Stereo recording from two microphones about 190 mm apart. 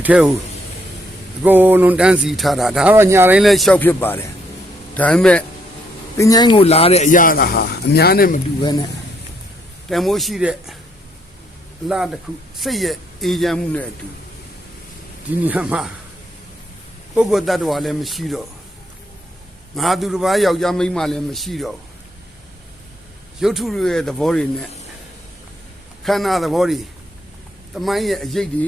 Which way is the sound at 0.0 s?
5° right (ahead or behind).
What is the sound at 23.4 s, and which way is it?
A man's voice, centre (ahead or behind).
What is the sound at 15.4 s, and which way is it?
Speech, 5° right (ahead or behind).